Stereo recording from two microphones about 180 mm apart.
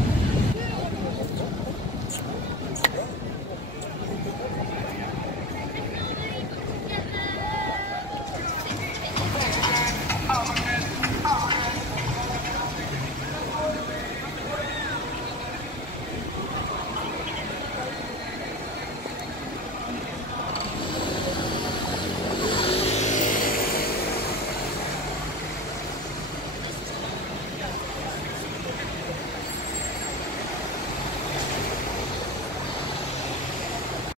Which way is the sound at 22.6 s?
35° left (ahead or behind).